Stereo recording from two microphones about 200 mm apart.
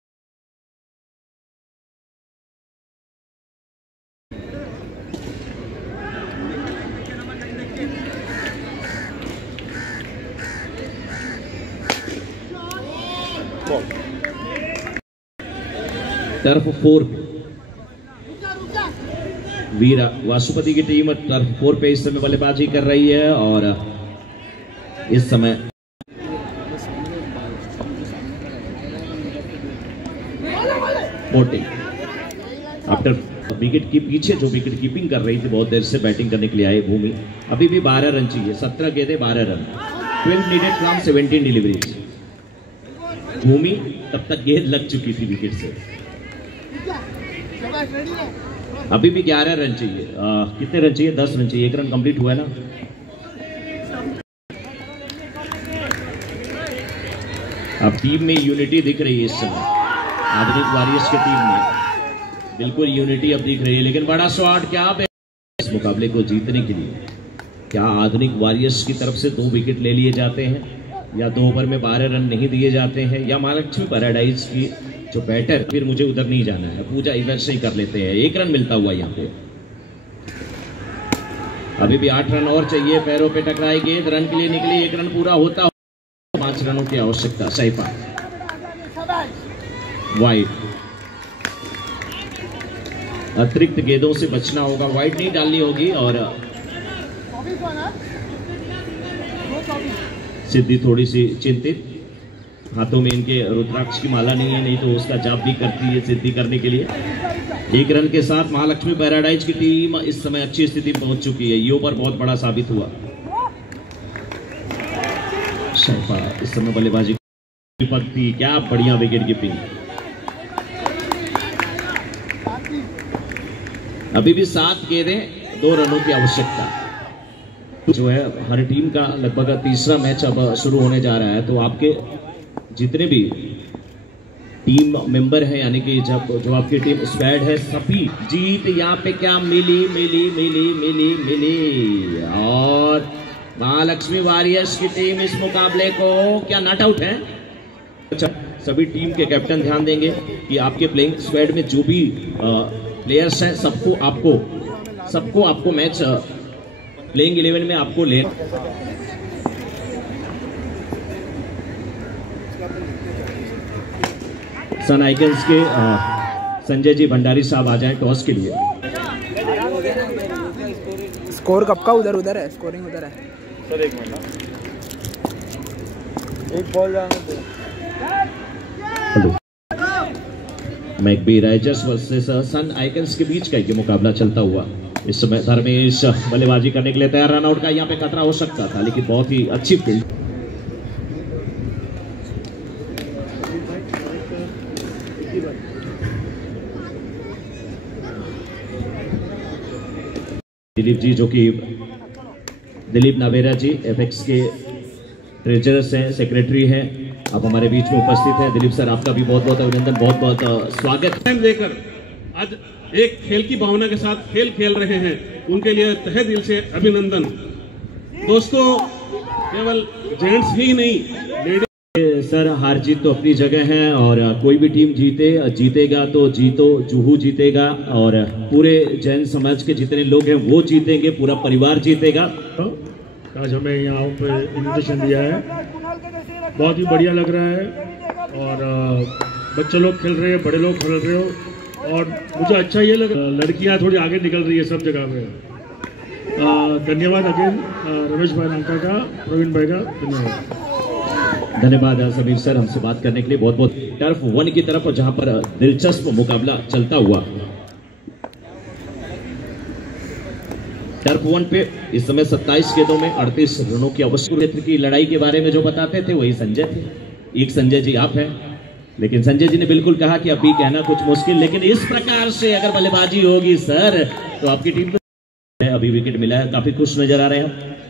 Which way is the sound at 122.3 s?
50° right (ahead or behind).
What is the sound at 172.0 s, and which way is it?
A man's voice, 10° right (ahead or behind).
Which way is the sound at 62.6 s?
50° left (ahead or behind).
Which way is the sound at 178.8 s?
Centre (ahead or behind).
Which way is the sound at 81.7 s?
55° left (ahead or behind).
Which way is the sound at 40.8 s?
50° left (ahead or behind).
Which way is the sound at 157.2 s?
50° left (ahead or behind).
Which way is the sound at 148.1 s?
50° left (ahead or behind).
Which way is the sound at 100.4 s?
50° left (ahead or behind).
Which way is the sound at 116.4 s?
55° left (ahead or behind).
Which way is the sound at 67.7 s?
50° left (ahead or behind).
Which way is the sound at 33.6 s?
50° left (ahead or behind).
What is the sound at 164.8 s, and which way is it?
A man's voice, 50° left (ahead or behind).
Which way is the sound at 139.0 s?
50° left (ahead or behind).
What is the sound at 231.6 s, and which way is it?
A man's voice, 50° left (ahead or behind).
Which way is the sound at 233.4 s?
55° left (ahead or behind).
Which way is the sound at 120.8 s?
10° right (ahead or behind).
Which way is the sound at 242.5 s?
55° left (ahead or behind).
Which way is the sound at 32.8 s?
50° left (ahead or behind).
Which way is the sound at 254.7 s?
50° left (ahead or behind).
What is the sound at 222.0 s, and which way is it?
A man's voice, 50° left (ahead or behind).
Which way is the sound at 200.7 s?
50° left (ahead or behind).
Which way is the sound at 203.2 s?
55° left (ahead or behind).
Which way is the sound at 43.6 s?
50° left (ahead or behind).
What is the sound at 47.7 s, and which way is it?
Speech, 25° left (ahead or behind).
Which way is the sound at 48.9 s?
55° left (ahead or behind).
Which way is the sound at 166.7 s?
50° left (ahead or behind).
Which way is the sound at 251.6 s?
50° left (ahead or behind).